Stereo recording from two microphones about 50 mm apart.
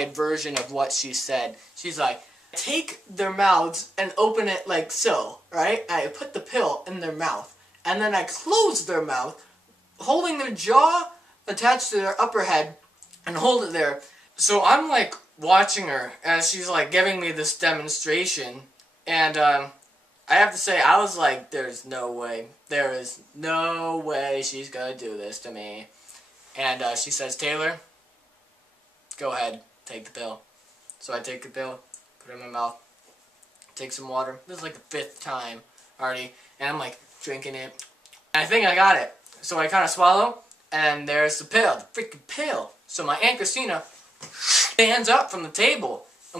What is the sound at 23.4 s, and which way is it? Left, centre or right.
Speech, centre.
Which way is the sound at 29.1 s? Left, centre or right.
Centre.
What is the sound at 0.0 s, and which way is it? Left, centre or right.
Speech, centre.